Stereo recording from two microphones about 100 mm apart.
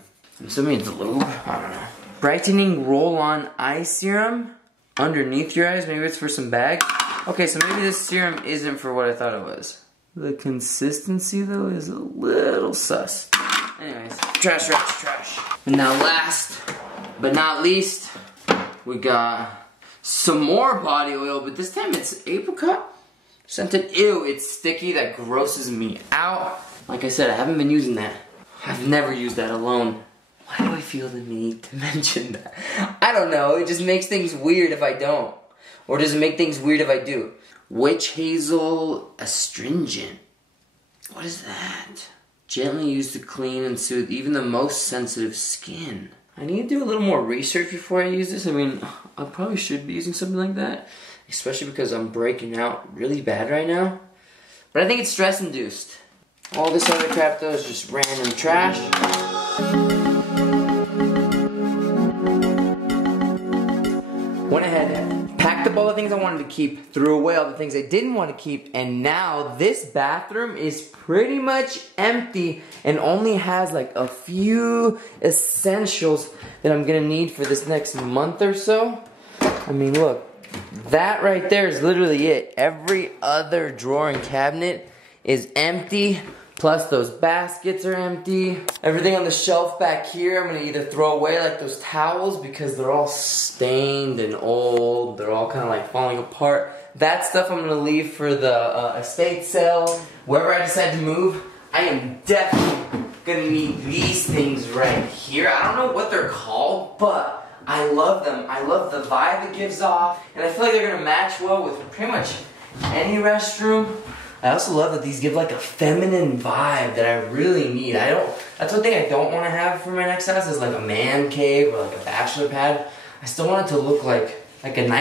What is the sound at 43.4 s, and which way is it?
Speech, 20° right (ahead or behind).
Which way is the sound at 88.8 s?
20° right (ahead or behind).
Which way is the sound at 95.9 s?
15° right (ahead or behind).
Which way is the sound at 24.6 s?
35° right (ahead or behind).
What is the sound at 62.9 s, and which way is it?
Music, centre (ahead or behind).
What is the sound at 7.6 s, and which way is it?
Speech, 25° right (ahead or behind).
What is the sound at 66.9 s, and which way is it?
Speech, 65° right (ahead or behind).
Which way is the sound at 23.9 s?
20° right (ahead or behind).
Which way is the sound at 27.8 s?
Centre (ahead or behind).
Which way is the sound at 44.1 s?
5° right (ahead or behind).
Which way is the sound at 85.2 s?
10° left (ahead or behind).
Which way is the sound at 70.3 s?
10° right (ahead or behind).